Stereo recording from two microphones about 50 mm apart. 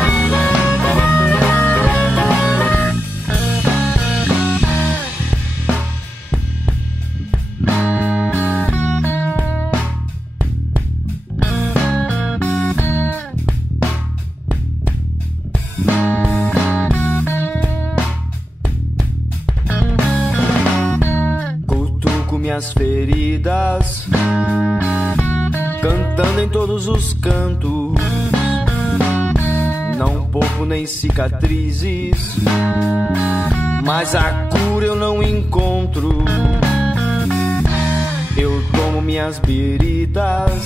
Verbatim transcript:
Minhas feridas, cantando em todos os cantos, não poupo nem cicatrizes, mas a cura eu não encontro. Eu tomo minhas beridas,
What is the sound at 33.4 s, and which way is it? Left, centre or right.
Music, left.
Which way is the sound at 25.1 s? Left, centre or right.
Left.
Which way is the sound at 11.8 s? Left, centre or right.
Left.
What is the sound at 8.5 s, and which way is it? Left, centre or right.
Music, left.